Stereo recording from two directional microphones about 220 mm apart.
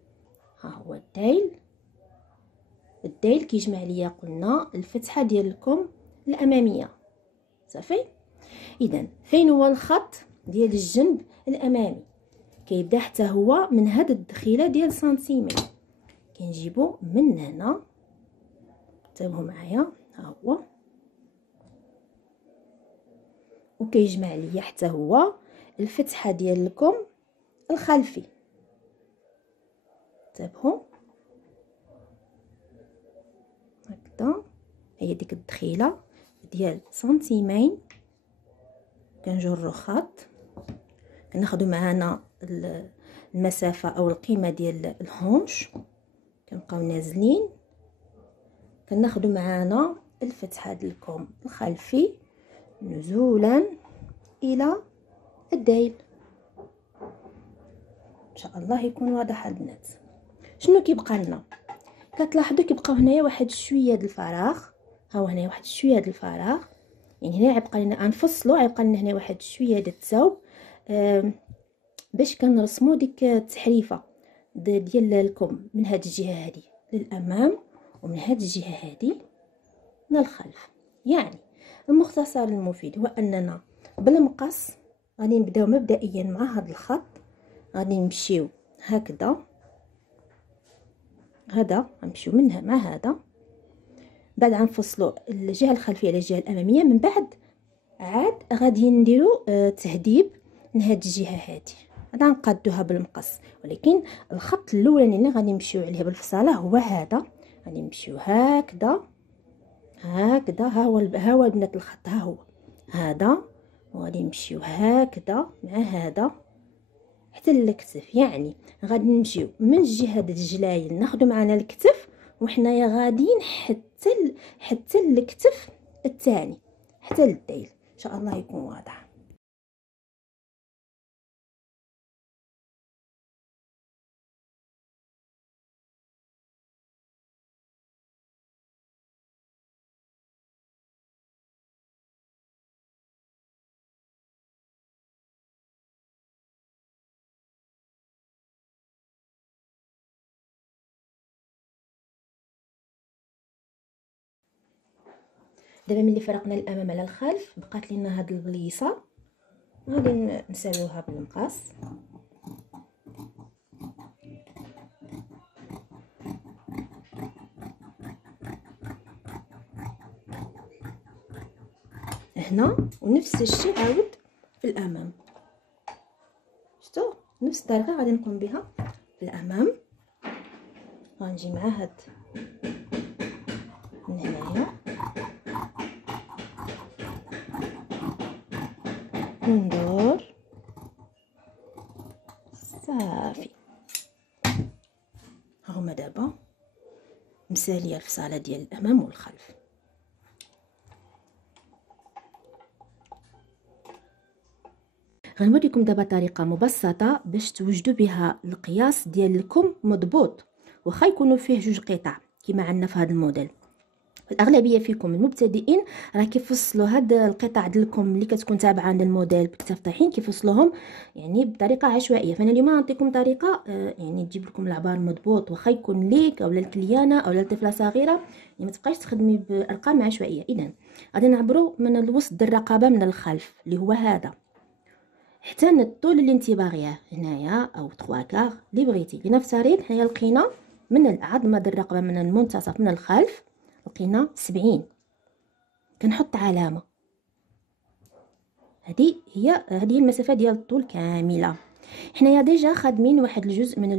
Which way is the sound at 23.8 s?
30° left (ahead or behind).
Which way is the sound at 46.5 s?
45° left (ahead or behind).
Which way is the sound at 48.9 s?
45° left (ahead or behind).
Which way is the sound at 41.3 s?
45° left (ahead or behind).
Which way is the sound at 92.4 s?
25° left (ahead or behind).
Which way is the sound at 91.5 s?
30° left (ahead or behind).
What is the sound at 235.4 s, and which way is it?
A woman's voice, 50° right (ahead or behind).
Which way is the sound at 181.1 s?
40° left (ahead or behind).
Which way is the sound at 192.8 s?
35° left (ahead or behind).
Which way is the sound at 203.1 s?
Centre (ahead or behind).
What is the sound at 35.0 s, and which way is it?
Speech, 45° left (ahead or behind).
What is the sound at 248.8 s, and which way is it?
A woman's voice, 50° right (ahead or behind).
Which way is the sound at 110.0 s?
25° left (ahead or behind).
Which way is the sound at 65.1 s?
25° left (ahead or behind).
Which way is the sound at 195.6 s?
45° left (ahead or behind).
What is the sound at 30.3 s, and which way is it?
Speech, 20° left (ahead or behind).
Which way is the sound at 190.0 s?
35° left (ahead or behind).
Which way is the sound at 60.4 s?
25° left (ahead or behind).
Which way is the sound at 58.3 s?
10° left (ahead or behind).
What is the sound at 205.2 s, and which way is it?
Speech, 45° right (ahead or behind).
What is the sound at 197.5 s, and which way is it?
Speech, 50° left (ahead or behind).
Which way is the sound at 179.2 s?
45° left (ahead or behind).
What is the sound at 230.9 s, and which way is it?
A woman's voice, 50° right (ahead or behind).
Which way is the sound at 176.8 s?
15° left (ahead or behind).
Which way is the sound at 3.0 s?
25° left (ahead or behind).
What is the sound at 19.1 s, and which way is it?
Speech, 40° left (ahead or behind).